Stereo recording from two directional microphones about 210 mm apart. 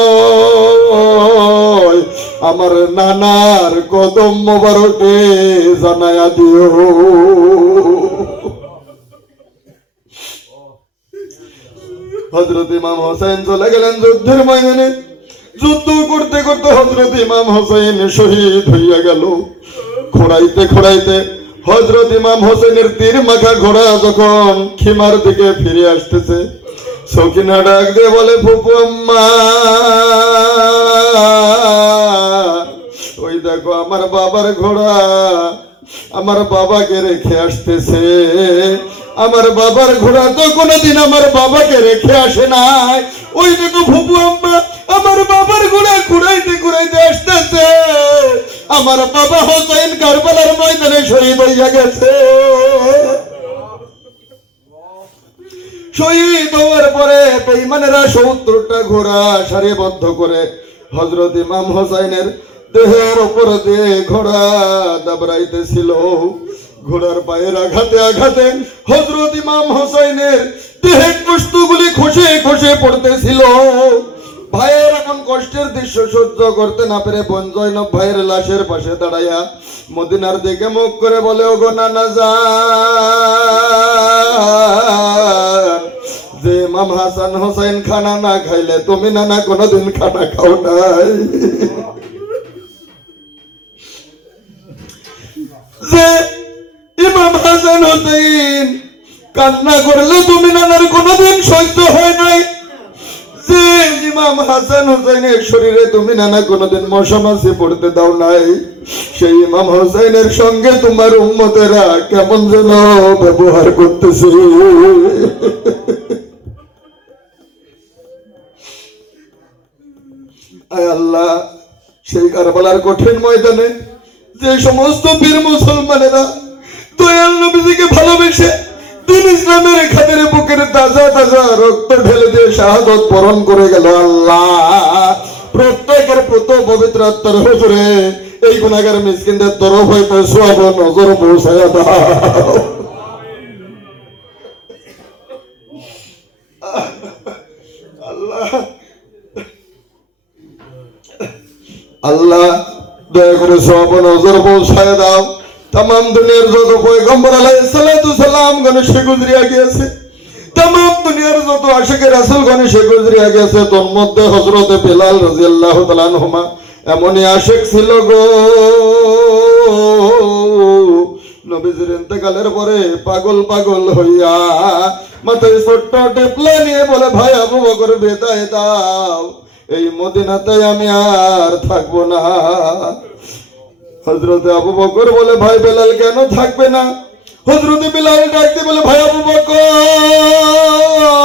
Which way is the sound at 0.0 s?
25° left (ahead or behind).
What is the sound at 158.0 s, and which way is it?
A man's voice, 30° left (ahead or behind).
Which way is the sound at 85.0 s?
30° left (ahead or behind).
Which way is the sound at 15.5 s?
30° left (ahead or behind).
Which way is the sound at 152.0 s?
30° left (ahead or behind).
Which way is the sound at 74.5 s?
30° left (ahead or behind).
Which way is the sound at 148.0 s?
30° left (ahead or behind).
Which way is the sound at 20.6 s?
30° left (ahead or behind).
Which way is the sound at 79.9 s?
30° left (ahead or behind).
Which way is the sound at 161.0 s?
30° left (ahead or behind).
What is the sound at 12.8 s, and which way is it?
A man's voice, 30° left (ahead or behind).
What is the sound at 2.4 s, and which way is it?
A man's voice, 30° left (ahead or behind).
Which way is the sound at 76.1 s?
30° left (ahead or behind).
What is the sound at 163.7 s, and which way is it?
A man's voice, 30° left (ahead or behind).